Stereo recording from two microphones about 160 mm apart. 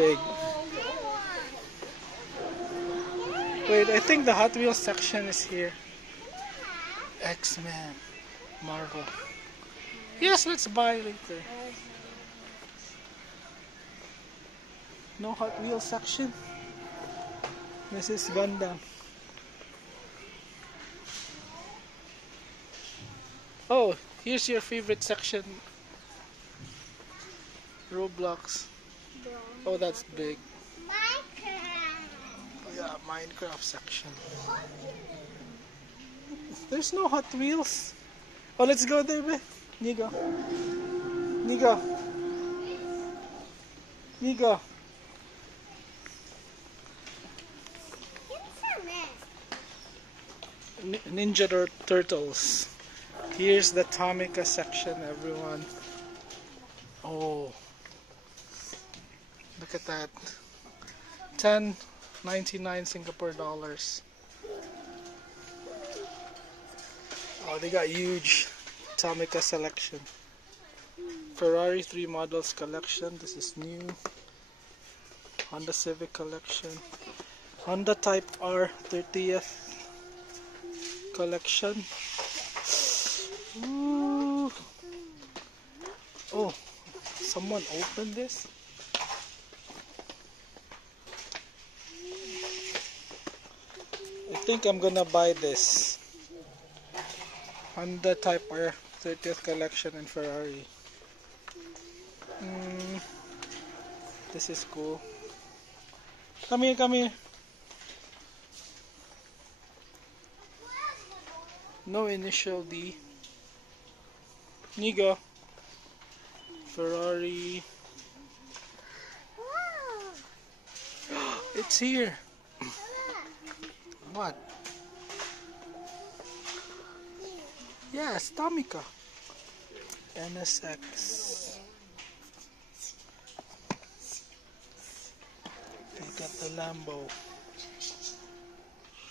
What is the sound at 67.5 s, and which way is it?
A man's voice, 10° left (ahead or behind).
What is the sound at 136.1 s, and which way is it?
Music, 25° left (ahead or behind).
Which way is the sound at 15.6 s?
25° left (ahead or behind).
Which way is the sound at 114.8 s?
5° left (ahead or behind).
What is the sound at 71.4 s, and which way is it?
Speech, 5° left (ahead or behind).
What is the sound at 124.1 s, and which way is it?
Speech, 5° left (ahead or behind).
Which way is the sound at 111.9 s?
15° left (ahead or behind).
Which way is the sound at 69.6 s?
20° left (ahead or behind).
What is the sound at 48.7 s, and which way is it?
Children playing, 50° left (ahead or behind).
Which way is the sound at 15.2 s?
5° left (ahead or behind).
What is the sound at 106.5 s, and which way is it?
Speech, 25° left (ahead or behind).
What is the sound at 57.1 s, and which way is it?
Speech, 5° right (ahead or behind).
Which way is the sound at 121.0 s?
5° left (ahead or behind).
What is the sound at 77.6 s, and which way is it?
Speech, 15° left (ahead or behind).